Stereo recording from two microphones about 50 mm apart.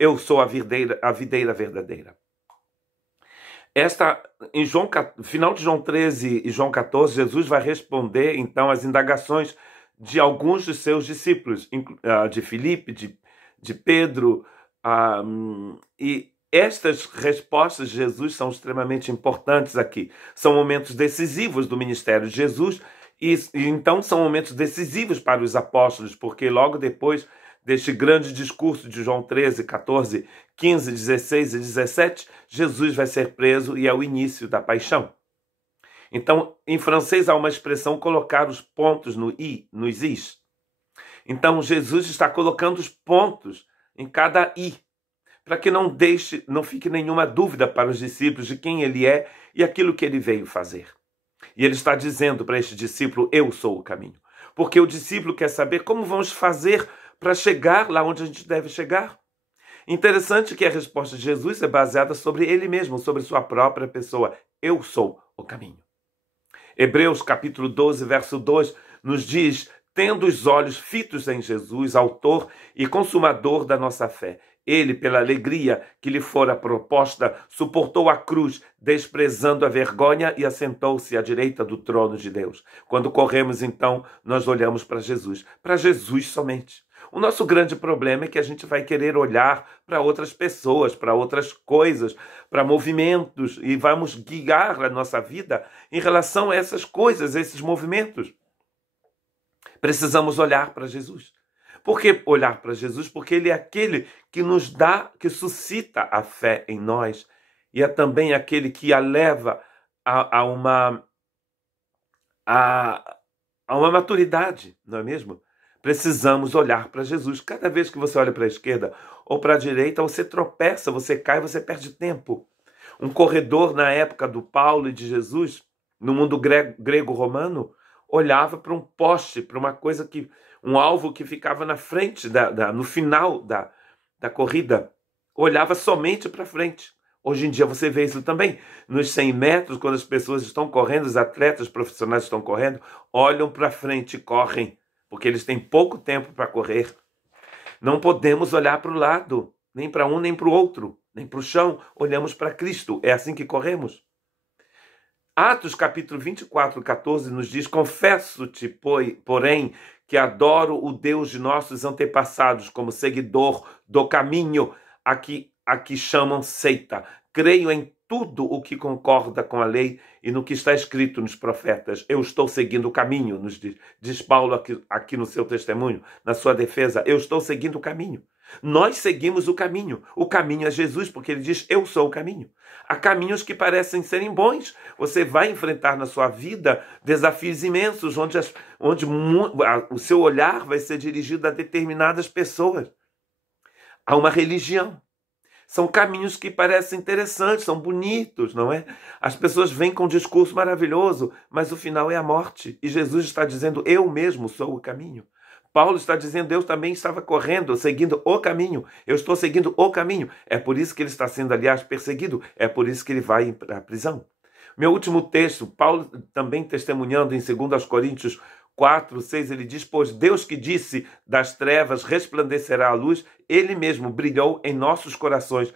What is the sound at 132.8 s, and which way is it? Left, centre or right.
Speech, right.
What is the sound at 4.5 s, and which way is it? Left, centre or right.
Speech, right.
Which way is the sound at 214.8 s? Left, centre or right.
Right.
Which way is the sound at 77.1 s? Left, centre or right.
Centre.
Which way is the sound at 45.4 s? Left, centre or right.
Right.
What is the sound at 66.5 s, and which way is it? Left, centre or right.
Speech, centre.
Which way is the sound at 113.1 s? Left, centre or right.
Centre.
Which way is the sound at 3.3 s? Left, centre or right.
Right.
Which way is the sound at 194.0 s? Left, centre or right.
Right.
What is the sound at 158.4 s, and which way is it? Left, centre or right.
Speech, centre.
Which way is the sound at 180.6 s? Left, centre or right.
Centre.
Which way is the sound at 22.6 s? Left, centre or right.
Right.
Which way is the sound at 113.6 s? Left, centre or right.
Centre.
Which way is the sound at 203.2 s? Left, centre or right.
Centre.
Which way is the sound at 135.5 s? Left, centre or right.
Centre.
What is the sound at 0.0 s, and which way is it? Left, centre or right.
Speech, right.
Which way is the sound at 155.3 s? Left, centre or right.
Right.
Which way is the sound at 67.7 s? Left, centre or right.
Centre.